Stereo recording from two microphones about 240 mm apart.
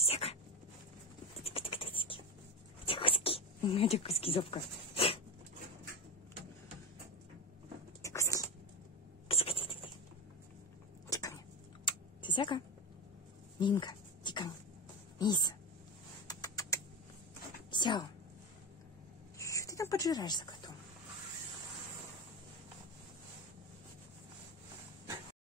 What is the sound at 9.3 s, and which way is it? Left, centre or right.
Patter, left.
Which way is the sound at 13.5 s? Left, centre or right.
Centre.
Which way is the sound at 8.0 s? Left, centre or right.
Centre.